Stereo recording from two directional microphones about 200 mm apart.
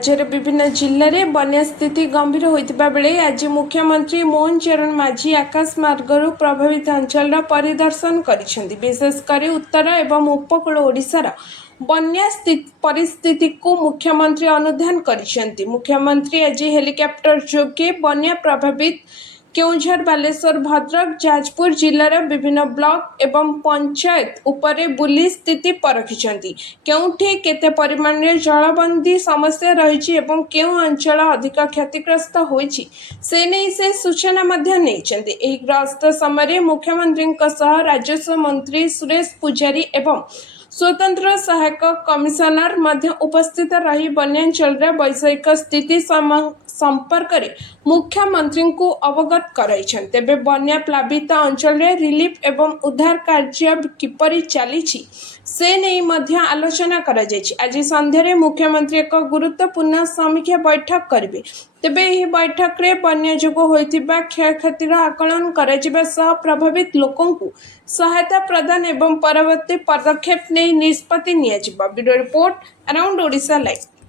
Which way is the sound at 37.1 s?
25° left (ahead or behind).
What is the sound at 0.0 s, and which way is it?
A woman's voice, 25° left (ahead or behind).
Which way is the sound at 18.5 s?
25° left (ahead or behind).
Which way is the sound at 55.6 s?
25° left (ahead or behind).